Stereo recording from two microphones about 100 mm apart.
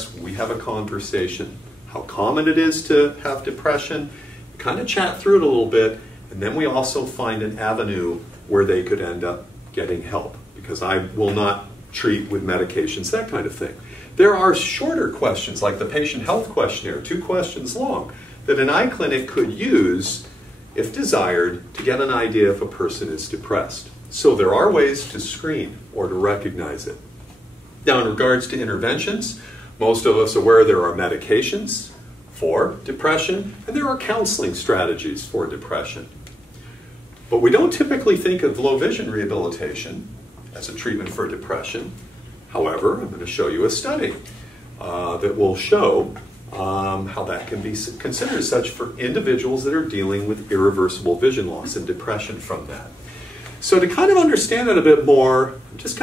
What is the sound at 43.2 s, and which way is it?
Speech, 15° left (ahead or behind).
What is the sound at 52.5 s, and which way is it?
Speech, 10° left (ahead or behind).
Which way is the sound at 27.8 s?
15° left (ahead or behind).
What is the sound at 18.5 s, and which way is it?
Speech, 15° left (ahead or behind).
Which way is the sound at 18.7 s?
10° left (ahead or behind).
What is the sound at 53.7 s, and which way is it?
Speech, 10° left (ahead or behind).